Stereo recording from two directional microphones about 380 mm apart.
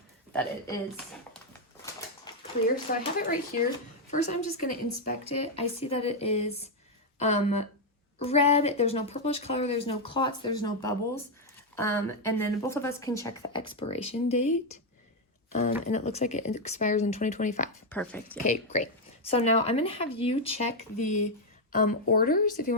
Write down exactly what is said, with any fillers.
that it is clear. So I have it right here. First, I'm just going to inspect it. I see that it is um, red. There's no purplish color. There's no clots. There's no bubbles. Um, and then both of us can check the expiration date. Um, and it looks like it expires in twenty twenty-five. Perfect. Yeah. Okay, great. So now I'm going to have you check the um, orders if you want.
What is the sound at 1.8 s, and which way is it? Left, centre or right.
Typewriter, centre.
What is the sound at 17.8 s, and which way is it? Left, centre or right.
Speech, centre.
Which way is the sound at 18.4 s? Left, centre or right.
Centre.